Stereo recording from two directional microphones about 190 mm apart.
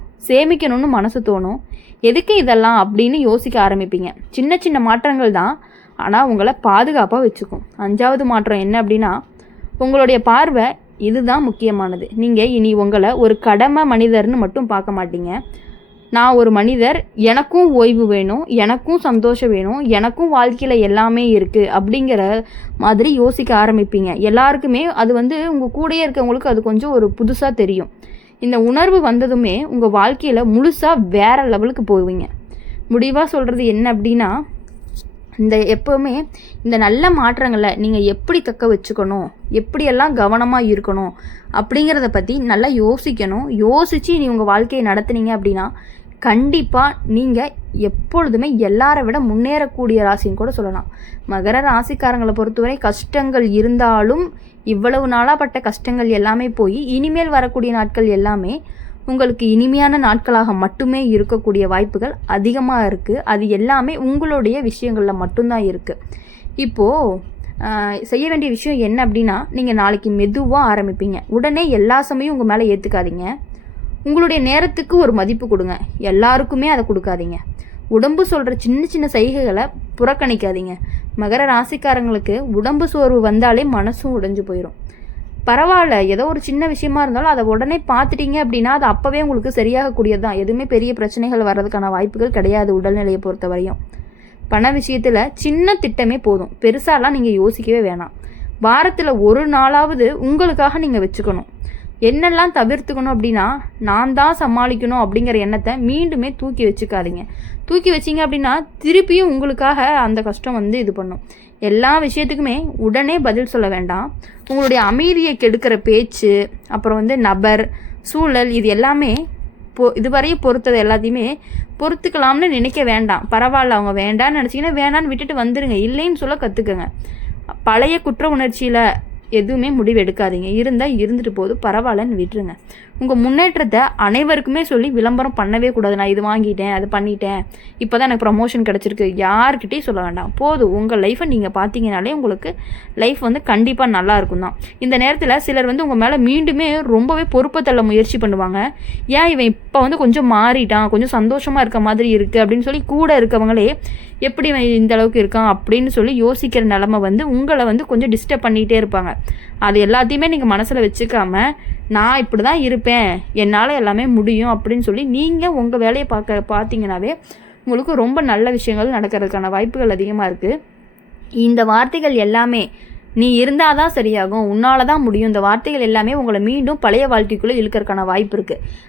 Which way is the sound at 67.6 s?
10° left (ahead or behind).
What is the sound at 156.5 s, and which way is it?
A woman's voice, 10° left (ahead or behind).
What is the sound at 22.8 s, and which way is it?
A woman's voice, 15° left (ahead or behind).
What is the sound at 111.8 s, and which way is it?
A woman's voice, 10° left (ahead or behind).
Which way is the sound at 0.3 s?
5° left (ahead or behind).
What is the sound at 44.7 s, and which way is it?
A woman's voice, 10° left (ahead or behind).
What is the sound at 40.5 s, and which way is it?
A woman's voice, 20° left (ahead or behind).